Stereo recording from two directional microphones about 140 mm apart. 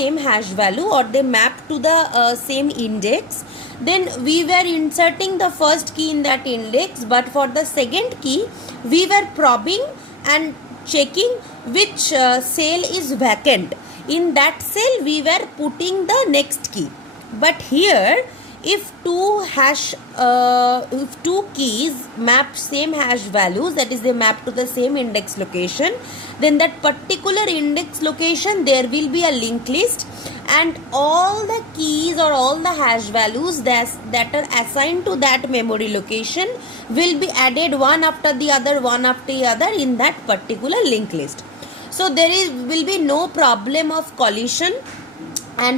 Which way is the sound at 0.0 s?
40° left (ahead or behind).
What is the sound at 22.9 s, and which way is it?
Speech, 40° left (ahead or behind).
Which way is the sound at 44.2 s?
50° left (ahead or behind).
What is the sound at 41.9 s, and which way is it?
Speech, 30° left (ahead or behind).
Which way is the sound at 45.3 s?
30° left (ahead or behind).